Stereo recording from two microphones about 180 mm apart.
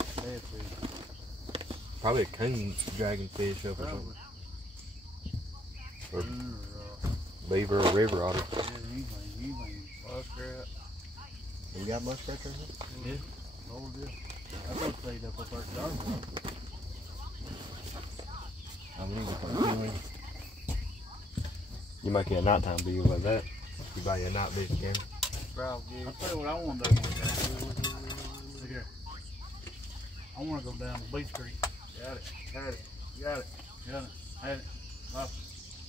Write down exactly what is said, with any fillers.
Probably a coon dragonfish up or something. Or beaver or river otter. Yeah, anything, anything. Muskrat. We got muskrat there? Yeah. Lord, yeah. I thought they played up up our garden. I mean, you might get a nighttime view like that. You buy you a night vision camera. Bro, yeah. I'll tell you what I want to do. Look here. I want to go down to Beach Creek. Got it. Got it. Got it. Got it. Had it. Lost it.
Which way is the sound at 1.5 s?
30° right (ahead or behind).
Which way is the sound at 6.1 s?
10° right (ahead or behind).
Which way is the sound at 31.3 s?
15° left (ahead or behind).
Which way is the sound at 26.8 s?
25° left (ahead or behind).